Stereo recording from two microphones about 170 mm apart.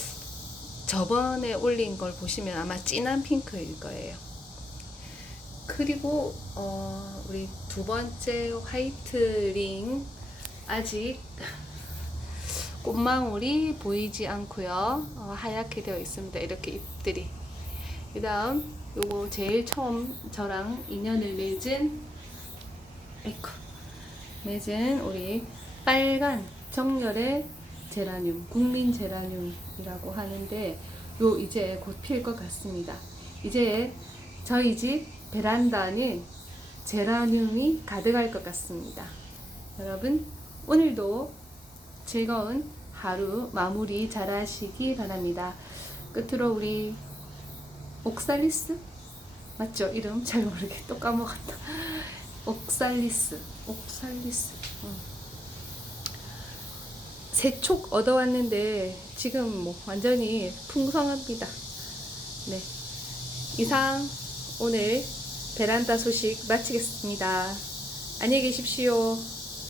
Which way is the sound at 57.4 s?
10° right (ahead or behind).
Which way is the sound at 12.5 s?
Centre (ahead or behind).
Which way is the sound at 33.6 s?
20° right (ahead or behind).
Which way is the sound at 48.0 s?
10° right (ahead or behind).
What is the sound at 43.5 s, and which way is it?
A woman's voice, 10° right (ahead or behind).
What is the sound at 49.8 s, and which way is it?
Speech, 10° right (ahead or behind).